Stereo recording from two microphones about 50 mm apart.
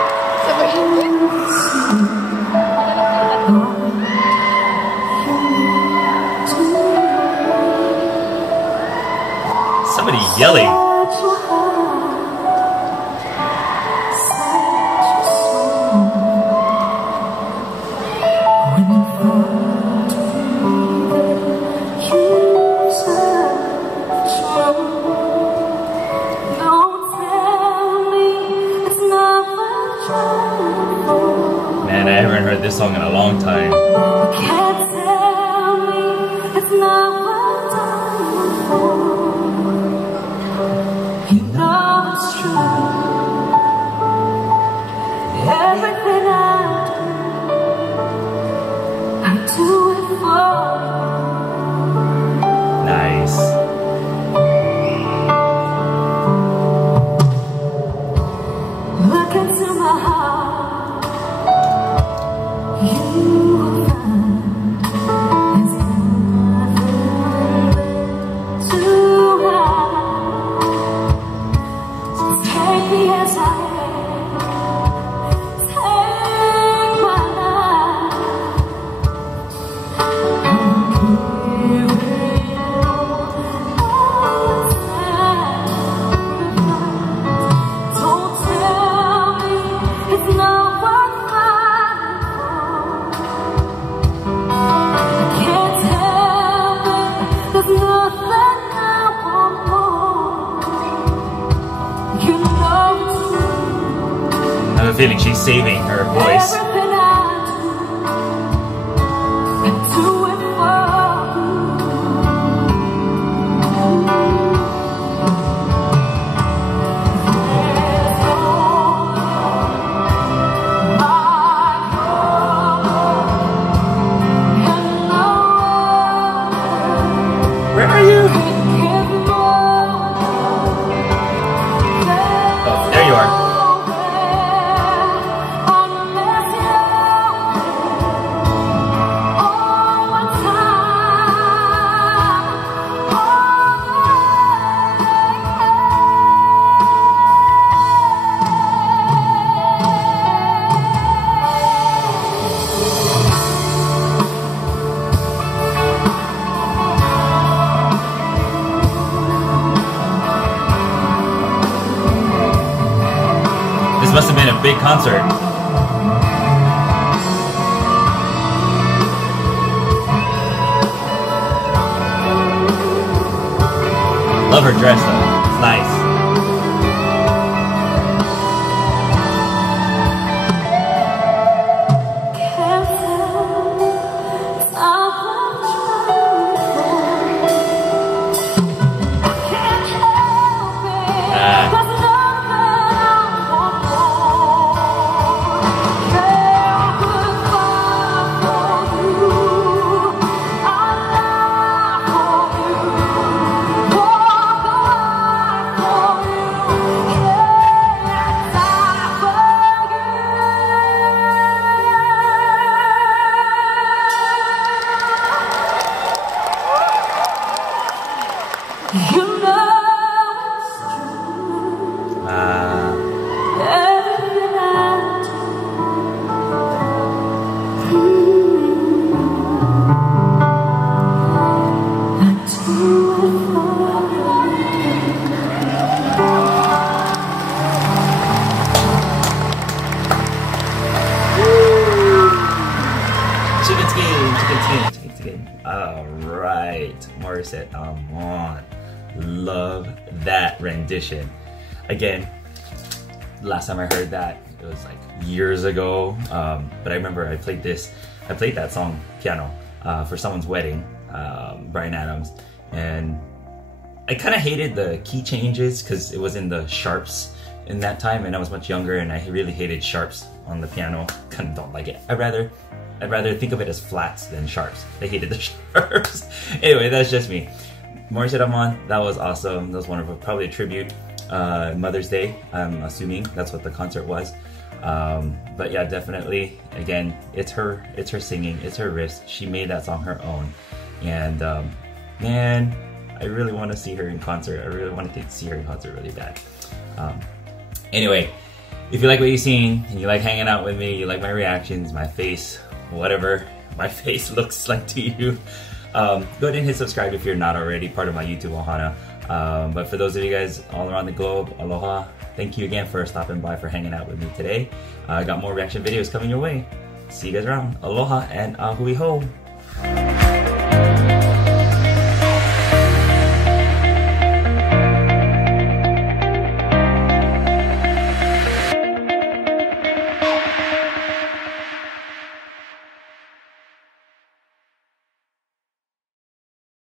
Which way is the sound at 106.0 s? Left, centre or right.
Right.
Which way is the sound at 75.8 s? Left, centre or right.
Right.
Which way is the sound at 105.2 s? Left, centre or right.
Centre.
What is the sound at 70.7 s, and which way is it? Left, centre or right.
Music, centre.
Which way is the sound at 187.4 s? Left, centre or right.
Right.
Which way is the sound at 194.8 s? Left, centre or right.
Right.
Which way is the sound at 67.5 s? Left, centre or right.
Right.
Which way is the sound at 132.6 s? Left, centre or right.
Centre.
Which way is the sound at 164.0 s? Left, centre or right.
Centre.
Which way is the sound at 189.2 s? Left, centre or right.
Right.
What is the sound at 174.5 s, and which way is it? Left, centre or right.
Speech, centre.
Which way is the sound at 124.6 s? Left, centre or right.
Right.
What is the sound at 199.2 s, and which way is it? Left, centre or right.
Music, right.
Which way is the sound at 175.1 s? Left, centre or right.
Right.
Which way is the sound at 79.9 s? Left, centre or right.
Right.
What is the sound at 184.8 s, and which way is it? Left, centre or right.
Music, right.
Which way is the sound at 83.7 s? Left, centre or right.
Right.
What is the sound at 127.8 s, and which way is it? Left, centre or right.
Music, right.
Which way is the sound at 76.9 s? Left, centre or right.
Centre.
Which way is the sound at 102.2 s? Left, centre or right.
Right.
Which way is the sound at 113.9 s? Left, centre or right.
Right.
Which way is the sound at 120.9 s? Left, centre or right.
Right.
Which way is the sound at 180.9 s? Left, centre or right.
Right.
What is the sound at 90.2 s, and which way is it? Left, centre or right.
Music, right.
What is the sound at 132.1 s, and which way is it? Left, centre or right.
Music, right.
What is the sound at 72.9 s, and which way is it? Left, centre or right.
Music, right.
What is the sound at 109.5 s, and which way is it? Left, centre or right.
Music, right.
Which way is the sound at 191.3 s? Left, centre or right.
Centre.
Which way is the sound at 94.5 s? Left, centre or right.
Right.